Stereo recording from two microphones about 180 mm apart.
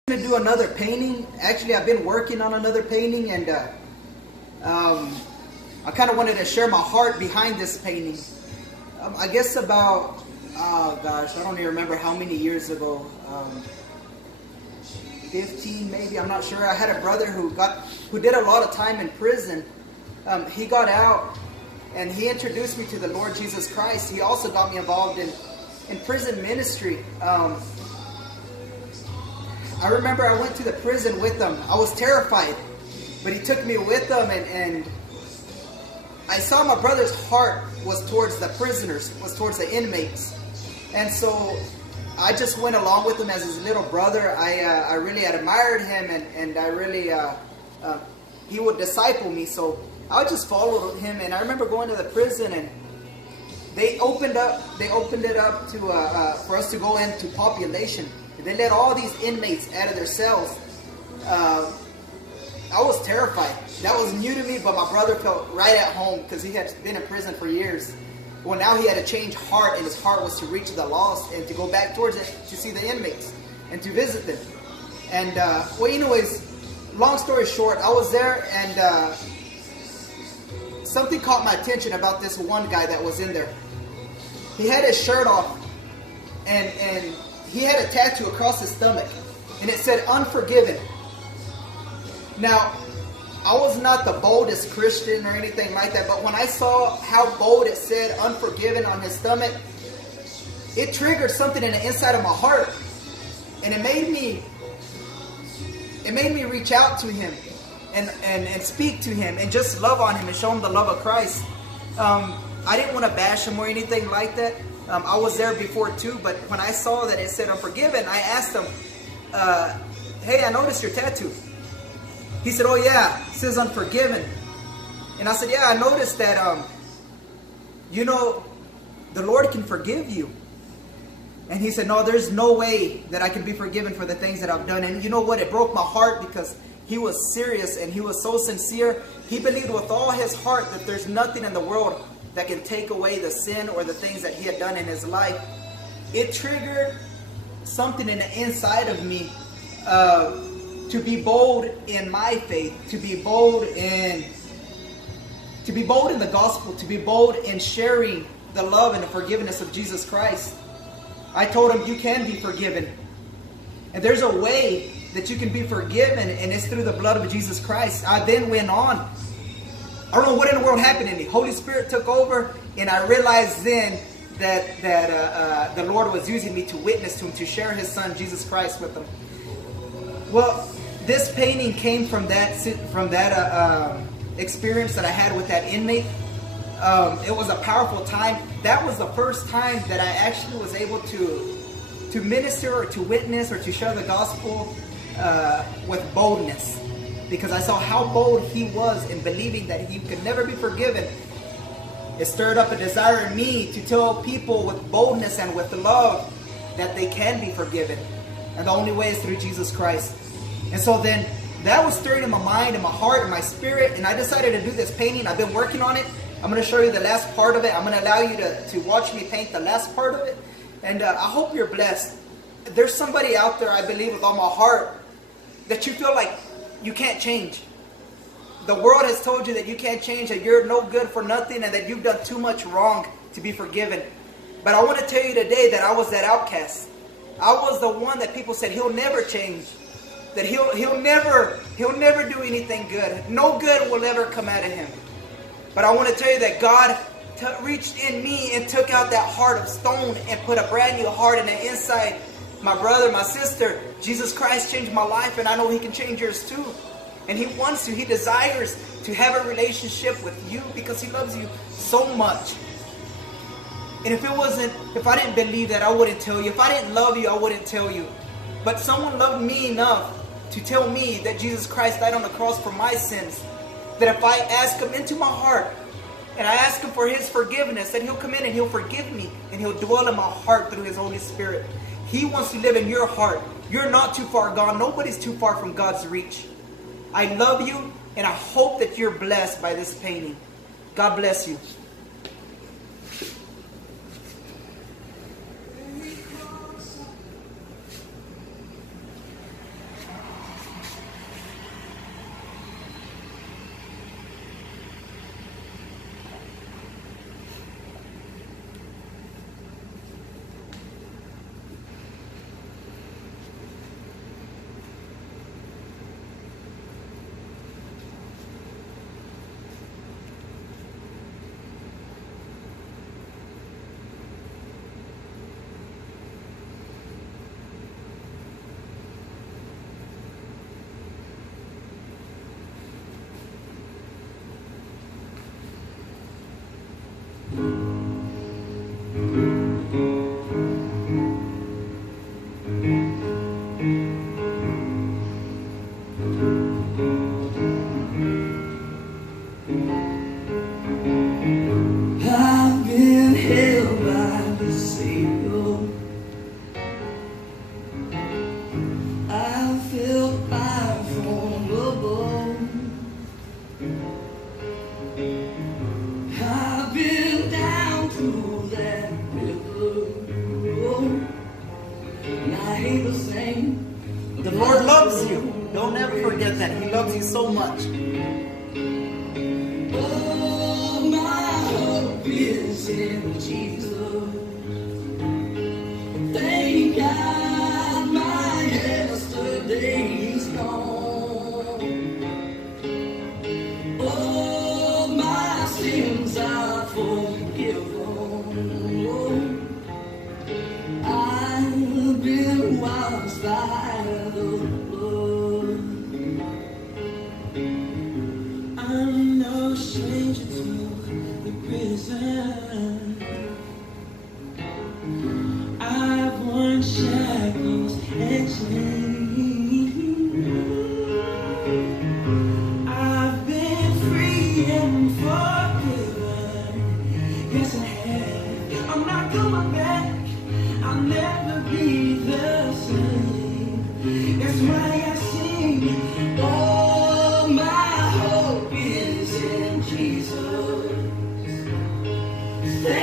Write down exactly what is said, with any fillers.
I'm gonna do another painting. Actually, I've been working on another painting, and uh, um, I kind of wanted to share my heart behind this painting. Um, I guess about, oh gosh, I don't even remember how many years ago. Um, fifteen maybe, I'm not sure. I had a brother who got, who did a lot of time in prison. Um, he got out, and he introduced me to the Lord Jesus Christ. He also got me involved in, in prison ministry. Um, I remember I went to the prison with him. I was terrified, but he took me with him, and, and I saw my brother's heart was towards the prisoners, was towards the inmates. And so I just went along with him as his little brother. I, uh, I really admired him, and, and I really, uh, uh, he would disciple me. So I just followed him, and I remember going to the prison, and they opened up, they opened it up to, uh, uh, for us to go into population. They let all these inmates out of their cells. Uh, I was terrified. That was new to me, but my brother felt right at home because he had been in prison for years. Well, now he had a changed heart, and his heart was to reach the lost and to go back towards it to see the inmates and to visit them. And, uh, well, anyways, long story short, I was there, and uh, something caught my attention about this one guy that was in there. He had his shirt off, and, and he had a tattoo across his stomach, and it said, "Unforgiven." Now, I was not the boldest Christian or anything like that, but when I saw how bold it said "unforgiven" on his stomach, it triggered something in the inside of my heart, and it made me, it made me reach out to him and, and, and speak to him and just love on him and show him the love of Christ. Um, I didn't want to bash him or anything like that. Um, I was there before too, but when I saw that it said "unforgiven," I asked him, uh, "Hey, I noticed your tattoo." He said, "Oh yeah, it says unforgiven." And I said, "Yeah, I noticed that, um, you know, the Lord can forgive you." And he said, "No, there's no way that I can be forgiven for the things that I've done." And you know what? It broke my heart because he was serious and he was so sincere. He believed with all his heart that there's nothing in the world that can take away the sin or the things that he had done in his life. It triggered something in the inside of me uh, to be bold in my faith, to be bold in, to be bold in the gospel, to be bold in sharing the love and the forgiveness of Jesus Christ. I told him, "You can be forgiven. And there's a way that you can be forgiven, and it's through the blood of Jesus Christ." I then went on. I don't know what in the world happened to me. Holy Spirit took over, and I realized then that, that uh, uh, the Lord was using me to witness to him, to share his son, Jesus Christ, with him. Well, this painting came from that, from that uh, uh, experience that I had with that inmate. Um, it was a powerful time. That was the first time that I actually was able to, to minister or to witness or to share the gospel uh, with boldness. Because I saw how bold he was in believing that he could never be forgiven. It stirred up a desire in me to tell people with boldness and with love that they can be forgiven. And the only way is through Jesus Christ. And so then that was stirring in my mind and my heart and my spirit. And I decided to do this painting. I've been working on it. I'm going to show you the last part of it. I'm going to allow you to, to watch me paint the last part of it. And uh, I hope you're blessed. There's somebody out there, I believe with all my heart, that you feel like you can't change. The world has told you that you can't change, that you're no good for nothing, and that you've done too much wrong to be forgiven. But I want to tell you today that I was that outcast. I was the one that people said he'll never change. That he'll he'll never he'll never do anything good. No good will ever come out of him. But I want to tell you that God t reached in me and took out that heart of stone and put a brand new heart in the inside. My brother, my sister, Jesus Christ changed my life, and I know he can change yours too. And he wants to, he desires to have a relationship with you because he loves you so much. And if it wasn't, if I didn't believe that, I wouldn't tell you. If I didn't love you, I wouldn't tell you. But someone loved me enough to tell me that Jesus Christ died on the cross for my sins. That if I ask him into my heart and I ask him for his forgiveness, that he'll come in and he'll forgive me and he'll dwell in my heart through his Holy Spirit. He wants to live in your heart. You're not too far gone. Nobody's too far from God's reach. I love you, and I hope that you're blessed by this painting. God bless you. The Lord loves you. Don't ever forget that. He loves you so much. Oh, my hope is in Jesus. Thank God my yesterday's gone. Oh, my sins are forgiven. Oh, I've been washed by the blood. I'm no stranger to the prison. I've worn shackles and chains. I've been free and forgiven. Yes, I have. I'm not going back. I'll never be the same. That's why I sing. Oh, my hope is in Jesus.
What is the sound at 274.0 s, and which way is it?
A woman's voice, 20° left (ahead or behind).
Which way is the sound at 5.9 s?
15° left (ahead or behind).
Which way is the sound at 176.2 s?
15° left (ahead or behind).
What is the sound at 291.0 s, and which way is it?
Speech, 15° left (ahead or behind).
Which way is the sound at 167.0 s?
15° left (ahead or behind).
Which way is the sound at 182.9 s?
15° left (ahead or behind).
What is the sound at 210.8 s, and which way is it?
Speech, 20° left (ahead or behind).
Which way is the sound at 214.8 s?
15° left (ahead or behind).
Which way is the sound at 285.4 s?
65° left (ahead or behind).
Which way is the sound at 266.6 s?
20° left (ahead or behind).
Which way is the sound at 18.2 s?
15° left (ahead or behind).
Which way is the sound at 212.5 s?
20° left (ahead or behind).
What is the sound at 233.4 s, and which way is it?
A man's voice, 15° left (ahead or behind).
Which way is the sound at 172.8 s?
15° left (ahead or behind).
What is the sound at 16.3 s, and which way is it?
Speech, 15° left (ahead or behind).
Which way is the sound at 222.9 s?
20° left (ahead or behind).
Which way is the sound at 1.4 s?
20° left (ahead or behind).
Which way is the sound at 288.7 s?
15° left (ahead or behind).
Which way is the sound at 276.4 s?
10° left (ahead or behind).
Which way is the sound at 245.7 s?
15° left (ahead or behind).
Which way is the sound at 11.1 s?
15° left (ahead or behind).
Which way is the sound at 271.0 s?
20° left (ahead or behind).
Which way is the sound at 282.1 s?
15° left (ahead or behind).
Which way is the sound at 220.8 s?
20° left (ahead or behind).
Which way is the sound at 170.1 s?
15° left (ahead or behind).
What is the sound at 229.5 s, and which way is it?
Speech, 20° left (ahead or behind).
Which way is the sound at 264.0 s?
20° left (ahead or behind).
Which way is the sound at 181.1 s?
15° left (ahead or behind).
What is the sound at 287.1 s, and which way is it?
Speech, 15° left (ahead or behind).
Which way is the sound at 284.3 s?
15° left (ahead or behind).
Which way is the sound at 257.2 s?
15° left (ahead or behind).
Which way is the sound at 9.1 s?
20° left (ahead or behind).